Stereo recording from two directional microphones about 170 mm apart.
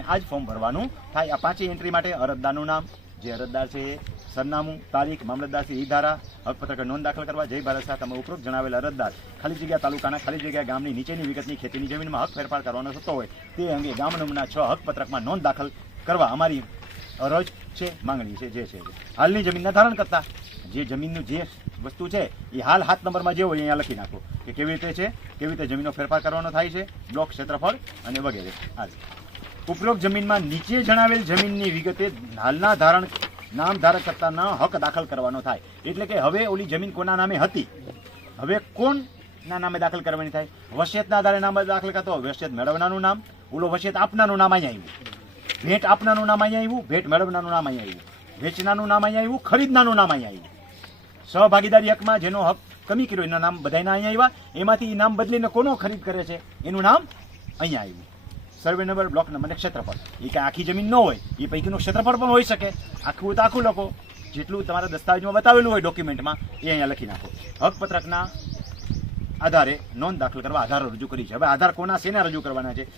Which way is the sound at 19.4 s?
30° right (ahead or behind).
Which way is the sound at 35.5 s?
30° right (ahead or behind).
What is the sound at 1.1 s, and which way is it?
Speech, 25° right (ahead or behind).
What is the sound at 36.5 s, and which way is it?
A man's voice, 30° right (ahead or behind).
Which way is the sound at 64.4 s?
25° right (ahead or behind).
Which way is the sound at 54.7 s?
30° right (ahead or behind).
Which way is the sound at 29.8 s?
30° right (ahead or behind).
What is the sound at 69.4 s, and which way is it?
A man's voice, 30° right (ahead or behind).